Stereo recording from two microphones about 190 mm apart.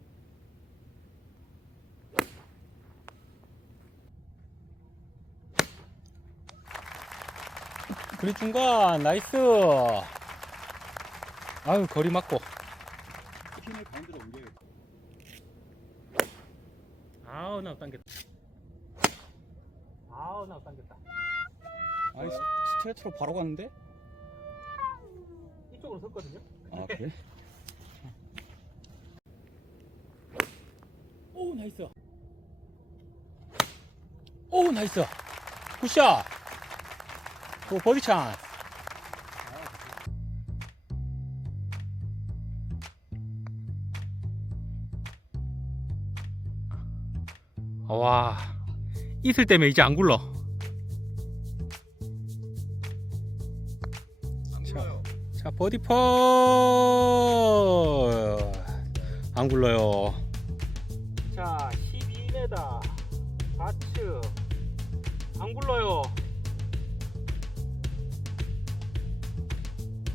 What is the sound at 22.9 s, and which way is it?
Speech, 40° right (ahead or behind).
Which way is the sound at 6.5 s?
Centre (ahead or behind).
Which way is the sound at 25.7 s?
10° right (ahead or behind).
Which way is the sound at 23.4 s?
40° right (ahead or behind).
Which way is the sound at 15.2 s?
40° right (ahead or behind).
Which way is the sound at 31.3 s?
25° right (ahead or behind).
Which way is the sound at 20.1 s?
10° right (ahead or behind).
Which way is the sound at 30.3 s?
10° right (ahead or behind).